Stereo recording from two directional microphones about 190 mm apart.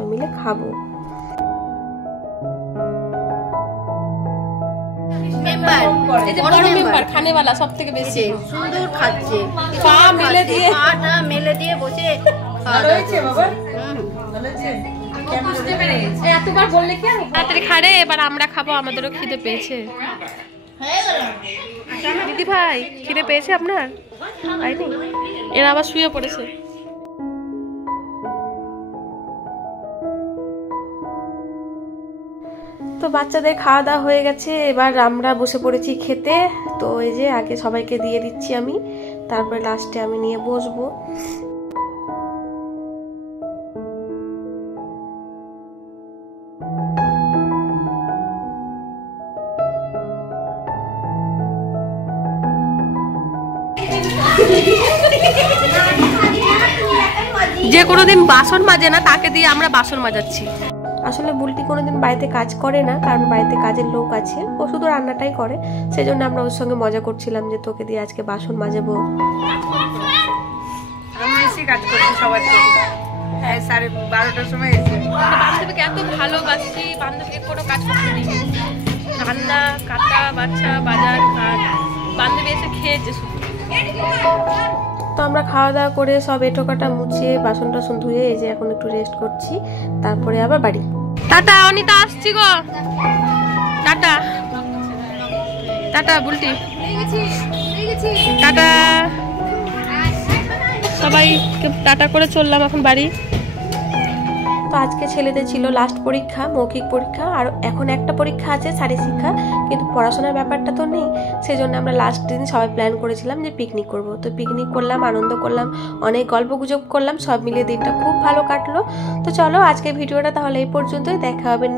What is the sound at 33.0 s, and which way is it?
A woman's voice, 10° left (ahead or behind).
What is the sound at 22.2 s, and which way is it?
A woman's voice, 10° right (ahead or behind).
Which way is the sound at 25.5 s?
30° right (ahead or behind).